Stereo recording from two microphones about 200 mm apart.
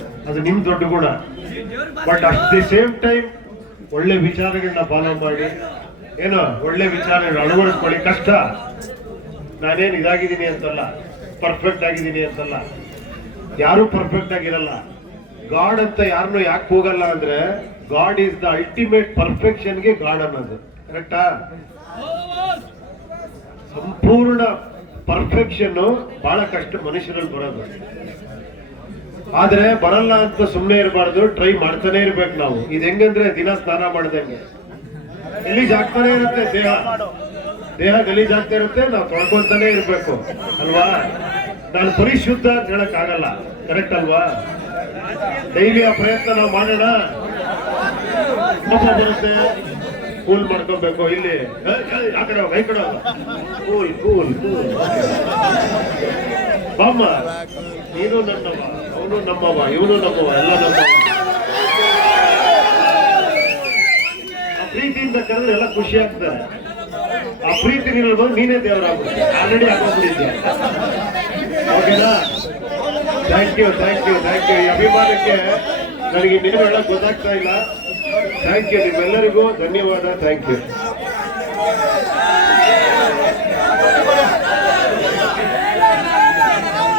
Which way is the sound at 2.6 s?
55° left (ahead or behind).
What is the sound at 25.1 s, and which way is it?
Speech, 55° left (ahead or behind).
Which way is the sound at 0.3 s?
55° left (ahead or behind).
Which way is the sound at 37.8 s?
55° left (ahead or behind).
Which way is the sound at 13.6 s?
55° left (ahead or behind).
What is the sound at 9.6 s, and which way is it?
A man's voice, 55° left (ahead or behind).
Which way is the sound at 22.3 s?
30° right (ahead or behind).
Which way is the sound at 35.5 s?
50° left (ahead or behind).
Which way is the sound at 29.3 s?
55° left (ahead or behind).